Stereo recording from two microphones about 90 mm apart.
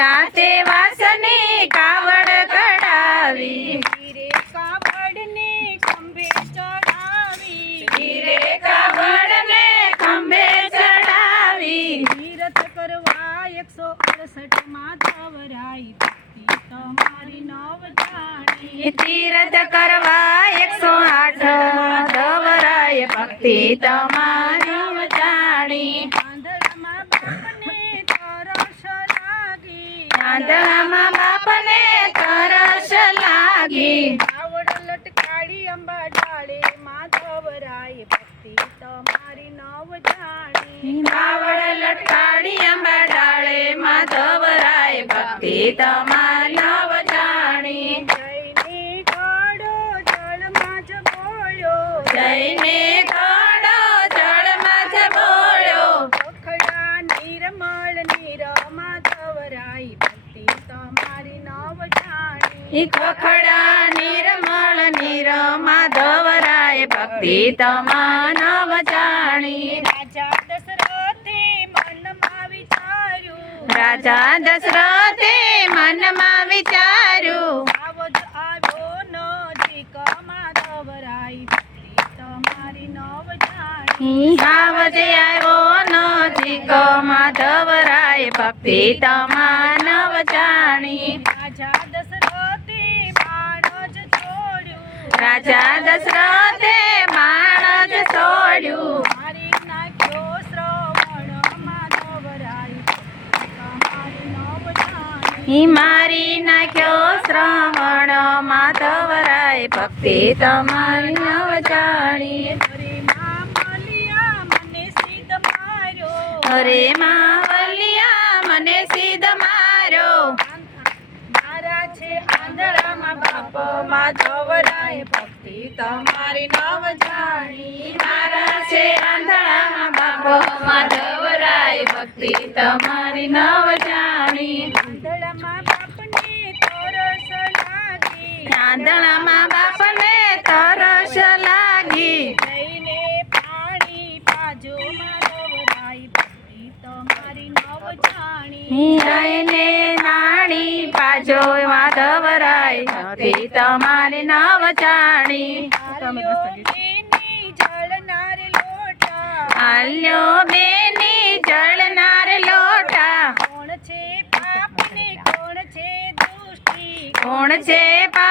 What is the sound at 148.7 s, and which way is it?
Hands, 15° left (ahead or behind).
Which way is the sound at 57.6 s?
20° right (ahead or behind).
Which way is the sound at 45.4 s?
75° left (ahead or behind).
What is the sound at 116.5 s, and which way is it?
Female singing, 35° left (ahead or behind).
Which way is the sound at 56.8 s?
35° right (ahead or behind).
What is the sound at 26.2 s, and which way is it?
Female singing, 50° right (ahead or behind).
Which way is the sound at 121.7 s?
45° right (ahead or behind).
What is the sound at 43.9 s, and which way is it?
Carnatic music, 90° left.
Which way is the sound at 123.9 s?
50° right (ahead or behind).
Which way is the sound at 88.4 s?
10° left (ahead or behind).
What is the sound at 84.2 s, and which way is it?
Child singing, 10° left (ahead or behind).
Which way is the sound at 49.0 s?
25° right (ahead or behind).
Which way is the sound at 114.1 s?
25° right (ahead or behind).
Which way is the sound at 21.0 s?
25° left (ahead or behind).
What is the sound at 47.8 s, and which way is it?
Female singing, 20° left (ahead or behind).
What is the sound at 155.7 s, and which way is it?
Clapping, 40° right (ahead or behind).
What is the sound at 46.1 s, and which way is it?
Hands, 70° left (ahead or behind).